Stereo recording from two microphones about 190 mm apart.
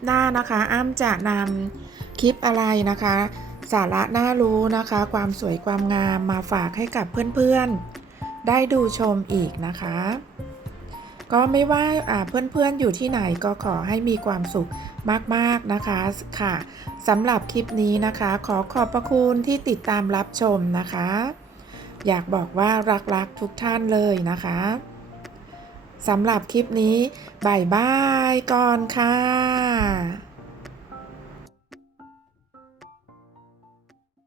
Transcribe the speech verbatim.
หน้านะคะอ้ำจะนำคลิปอะไรนะคะสาระน่ารู้นะคะความสวยความงามมาฝากให้กับเพื่อนๆได้ดูชมอีกนะคะก็ไม่ว่าเพื่อนๆอยู่ที่ไหนก็ขอให้มีความสุขมากๆนะคะค่ะสำหรับคลิปนี้นะคะขอขอบพระคุณที่ติดตามรับชมนะคะอยากบอกว่ารักๆทุกท่านเลยนะคะสำหรับคลิปนี้บ๊ายบายก่อนค่ะ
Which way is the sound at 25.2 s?
Centre (ahead or behind).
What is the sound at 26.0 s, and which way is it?
A woman's voice, 20° right (ahead or behind).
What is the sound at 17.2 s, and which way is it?
A woman's voice, 20° right (ahead or behind).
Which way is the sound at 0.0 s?
15° right (ahead or behind).